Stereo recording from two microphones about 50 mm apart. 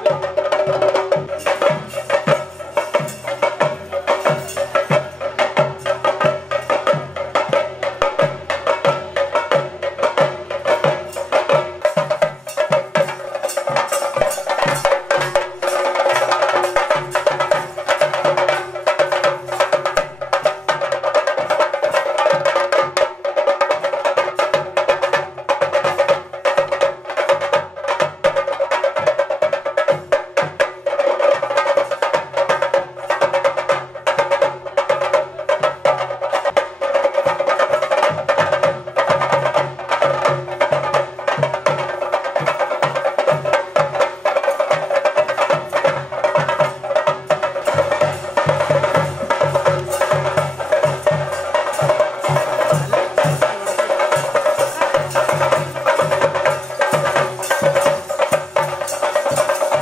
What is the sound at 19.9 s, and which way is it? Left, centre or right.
Music, left.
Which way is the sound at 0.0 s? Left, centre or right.
Left.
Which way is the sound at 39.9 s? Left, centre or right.
Centre.